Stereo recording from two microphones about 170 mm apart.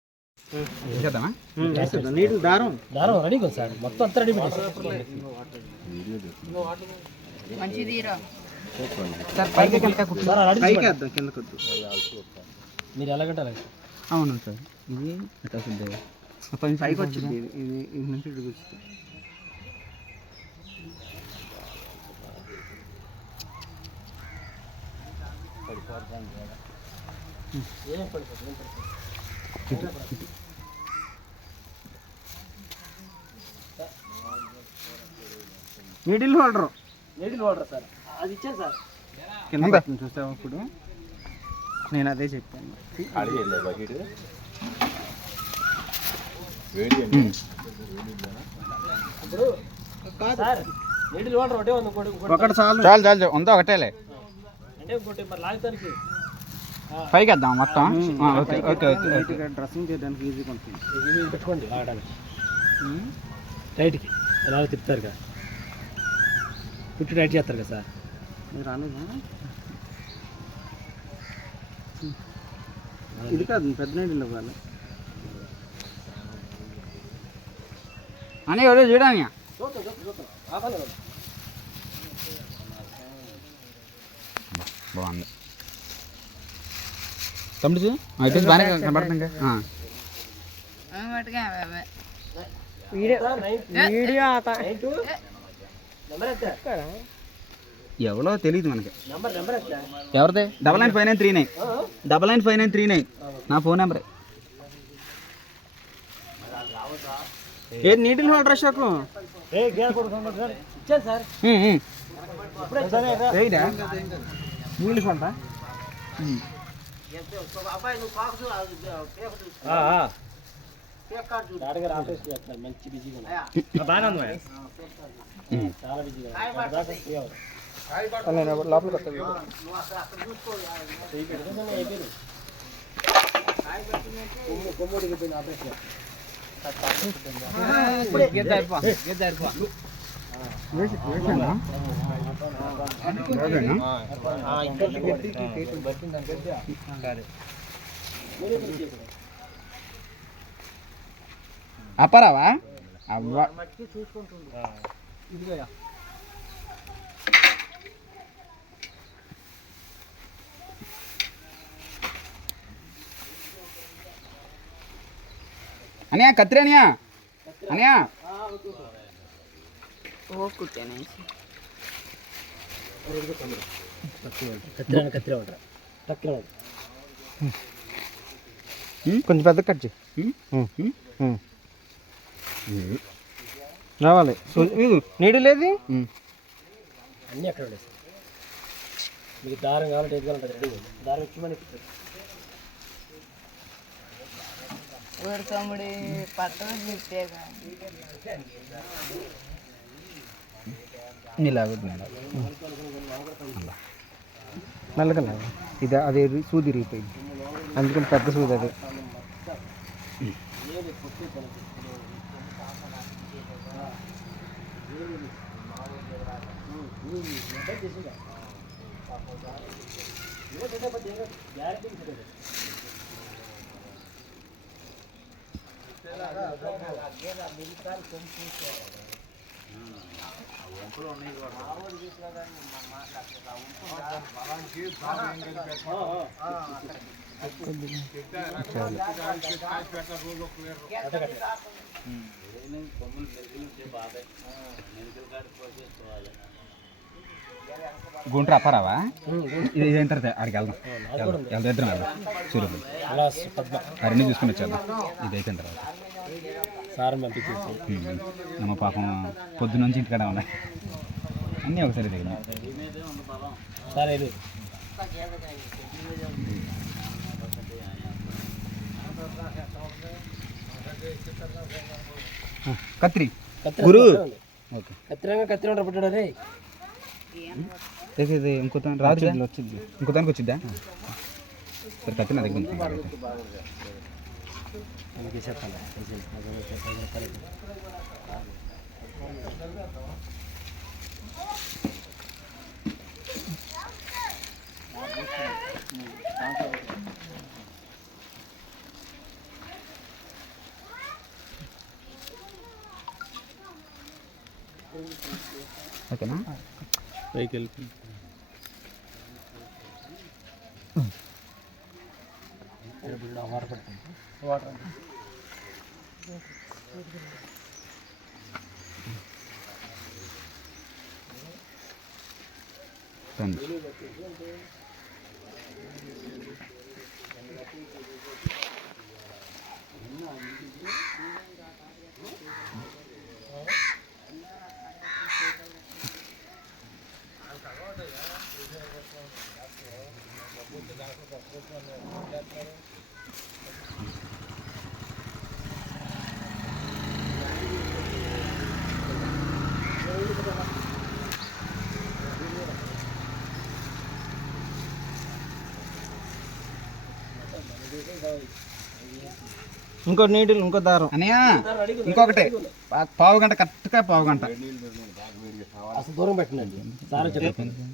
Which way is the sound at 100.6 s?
15° right (ahead or behind).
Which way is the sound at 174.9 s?
55° right (ahead or behind).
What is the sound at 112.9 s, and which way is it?
Speech, 25° right (ahead or behind).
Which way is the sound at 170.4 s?
20° left (ahead or behind).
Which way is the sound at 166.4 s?
45° right (ahead or behind).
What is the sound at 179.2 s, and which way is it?
Speech, 35° right (ahead or behind).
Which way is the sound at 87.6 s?
35° right (ahead or behind).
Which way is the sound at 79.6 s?
20° right (ahead or behind).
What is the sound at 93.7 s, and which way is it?
Speech, centre (ahead or behind).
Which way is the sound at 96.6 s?
5° left (ahead or behind).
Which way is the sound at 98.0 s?
Centre (ahead or behind).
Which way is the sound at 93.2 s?
15° right (ahead or behind).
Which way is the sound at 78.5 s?
10° right (ahead or behind).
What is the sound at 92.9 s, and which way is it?
Speech, centre (ahead or behind).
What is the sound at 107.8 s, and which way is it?
Speech, 35° right (ahead or behind).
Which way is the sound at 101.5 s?
15° right (ahead or behind).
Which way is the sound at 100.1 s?
30° right (ahead or behind).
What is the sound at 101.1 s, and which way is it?
Speech, centre (ahead or behind).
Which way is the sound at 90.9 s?
Centre (ahead or behind).